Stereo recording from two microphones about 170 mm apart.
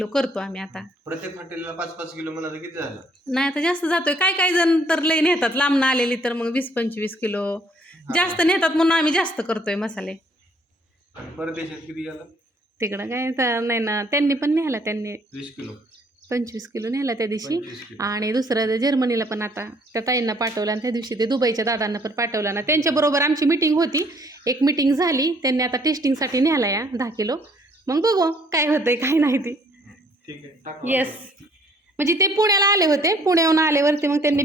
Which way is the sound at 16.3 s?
20° right (ahead or behind).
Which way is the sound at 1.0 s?
10° right (ahead or behind).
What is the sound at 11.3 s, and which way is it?
A woman's voice, 5° right (ahead or behind).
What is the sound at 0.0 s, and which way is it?
A woman's voice, 5° left (ahead or behind).